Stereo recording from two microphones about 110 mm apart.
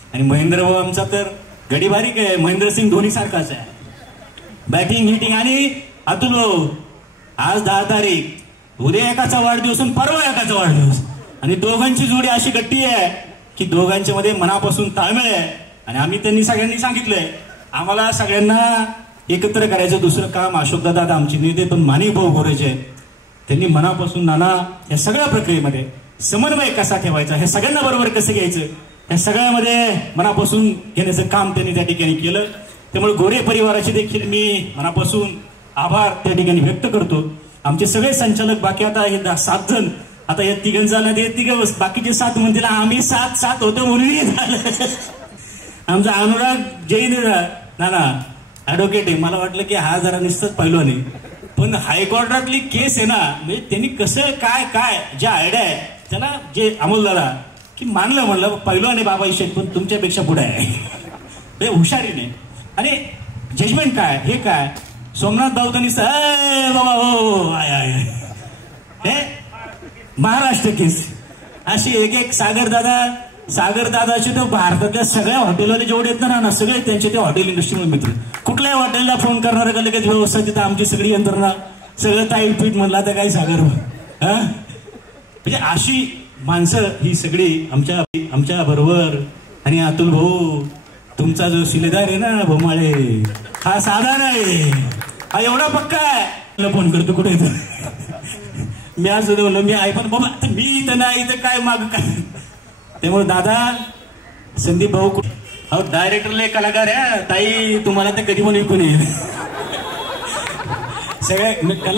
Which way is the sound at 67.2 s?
20° right (ahead or behind).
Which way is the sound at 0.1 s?
25° right (ahead or behind).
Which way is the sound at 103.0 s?
25° right (ahead or behind).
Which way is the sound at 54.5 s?
25° right (ahead or behind).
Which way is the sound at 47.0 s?
20° right (ahead or behind).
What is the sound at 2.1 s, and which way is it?
A man's voice, 20° left (ahead or behind).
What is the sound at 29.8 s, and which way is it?
A man's voice, 20° left (ahead or behind).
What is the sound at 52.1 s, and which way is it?
A man's voice, 20° right (ahead or behind).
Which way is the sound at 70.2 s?
20° right (ahead or behind).